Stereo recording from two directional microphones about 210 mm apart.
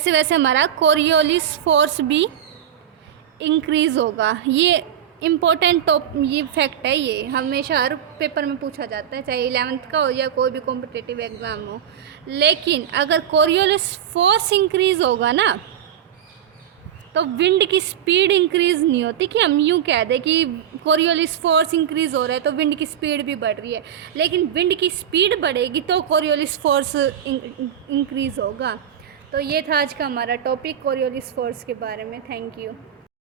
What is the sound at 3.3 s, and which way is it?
A woman's voice, 60° right (ahead or behind).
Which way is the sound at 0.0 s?
60° right (ahead or behind).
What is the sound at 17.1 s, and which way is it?
A woman's voice, 60° right (ahead or behind).